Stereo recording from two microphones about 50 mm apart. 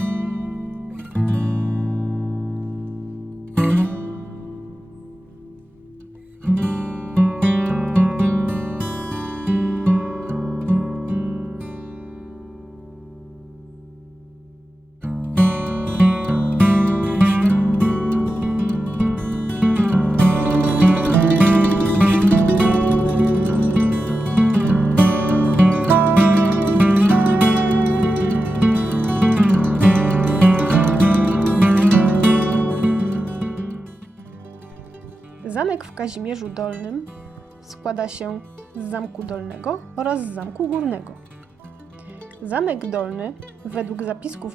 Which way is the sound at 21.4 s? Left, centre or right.
Right.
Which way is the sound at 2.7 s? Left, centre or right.
Right.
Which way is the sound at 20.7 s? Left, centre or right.
Right.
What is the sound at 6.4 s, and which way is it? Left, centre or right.
Music, left.